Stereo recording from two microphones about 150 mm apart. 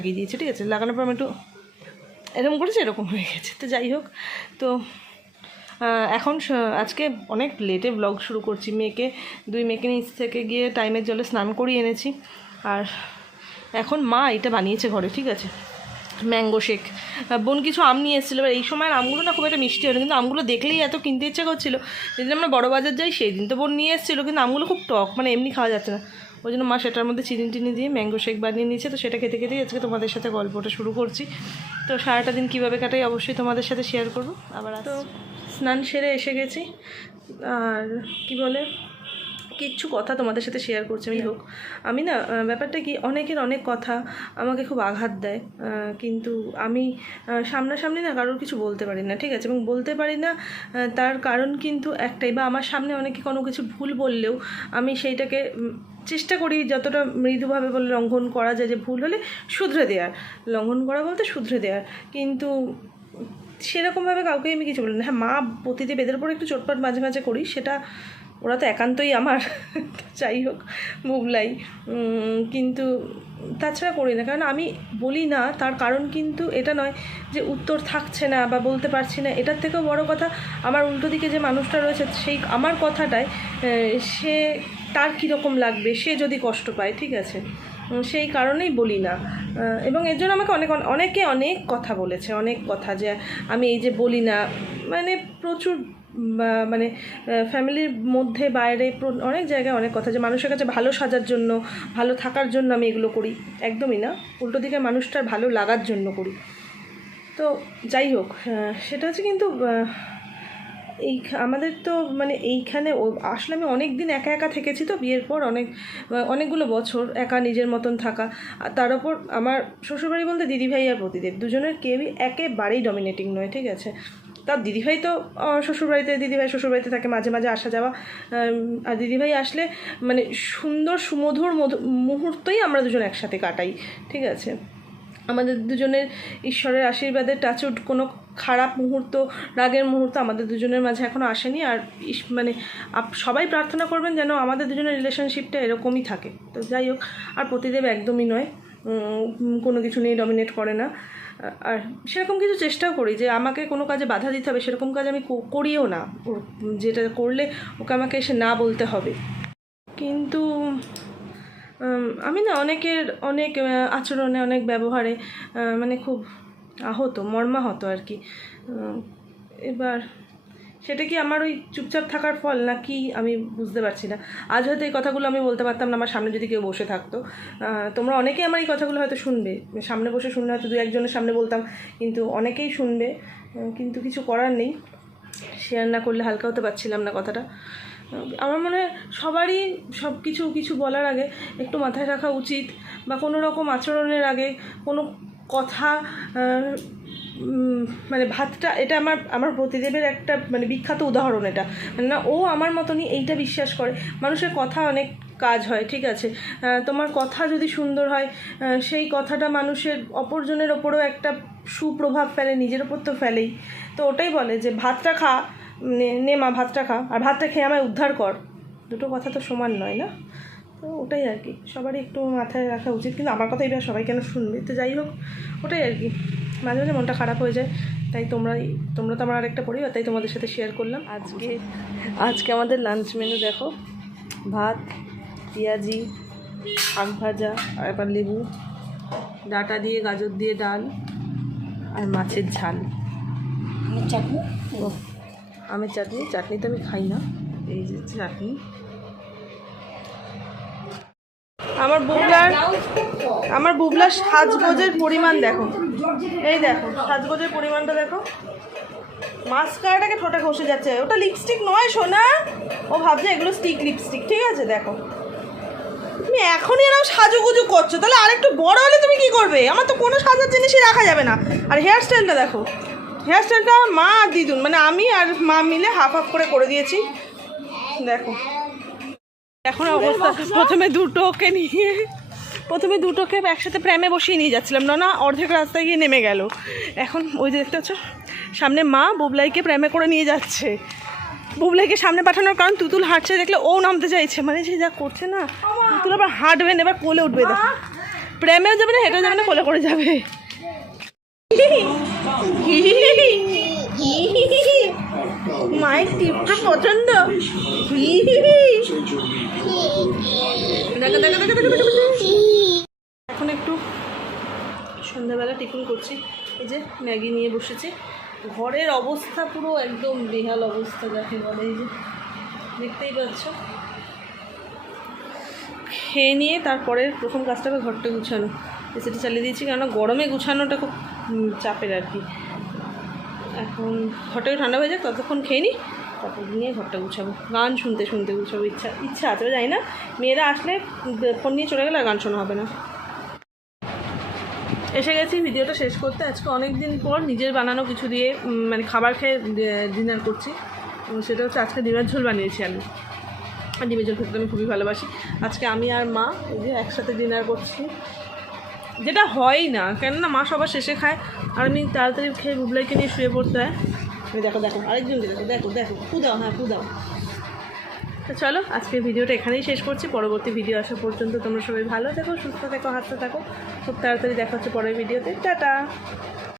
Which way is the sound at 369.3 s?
5° right (ahead or behind).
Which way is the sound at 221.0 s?
15° left (ahead or behind).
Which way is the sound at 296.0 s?
15° left (ahead or behind).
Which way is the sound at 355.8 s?
20° right (ahead or behind).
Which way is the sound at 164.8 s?
5° left (ahead or behind).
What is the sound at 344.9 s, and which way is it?
A woman's voice, 10° left (ahead or behind).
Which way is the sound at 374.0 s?
Centre (ahead or behind).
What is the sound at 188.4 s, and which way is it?
A woman's voice, 5° left (ahead or behind).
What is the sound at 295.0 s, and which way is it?
Speech, 10° left (ahead or behind).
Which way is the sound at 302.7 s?
5° left (ahead or behind).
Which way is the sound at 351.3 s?
20° left (ahead or behind).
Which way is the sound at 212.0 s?
15° left (ahead or behind).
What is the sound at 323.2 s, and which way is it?
A woman's voice, 50° right (ahead or behind).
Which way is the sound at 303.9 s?
Centre (ahead or behind).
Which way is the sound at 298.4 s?
10° right (ahead or behind).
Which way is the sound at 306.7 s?
5° right (ahead or behind).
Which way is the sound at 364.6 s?
50° right (ahead or behind).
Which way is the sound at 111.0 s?
10° left (ahead or behind).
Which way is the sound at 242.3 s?
10° left (ahead or behind).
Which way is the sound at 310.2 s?
10° left (ahead or behind).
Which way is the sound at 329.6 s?
5° left (ahead or behind).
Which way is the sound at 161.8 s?
5° left (ahead or behind).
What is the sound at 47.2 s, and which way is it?
A man's voice, 10° left (ahead or behind).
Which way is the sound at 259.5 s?
5° left (ahead or behind).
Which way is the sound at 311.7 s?
10° left (ahead or behind).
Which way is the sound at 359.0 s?
Centre (ahead or behind).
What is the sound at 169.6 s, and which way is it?
A woman's voice, 10° left (ahead or behind).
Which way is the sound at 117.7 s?
5° left (ahead or behind).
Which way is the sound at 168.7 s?
5° right (ahead or behind).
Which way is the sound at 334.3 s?
Centre (ahead or behind).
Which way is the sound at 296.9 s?
25° right (ahead or behind).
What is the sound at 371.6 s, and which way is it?
Speech, 10° left (ahead or behind).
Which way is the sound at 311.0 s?
20° right (ahead or behind).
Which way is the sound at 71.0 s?
5° left (ahead or behind).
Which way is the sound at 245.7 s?
20° left (ahead or behind).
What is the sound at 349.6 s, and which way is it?
Speech, 20° left (ahead or behind).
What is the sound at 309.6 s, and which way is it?
Music, 20° left (ahead or behind).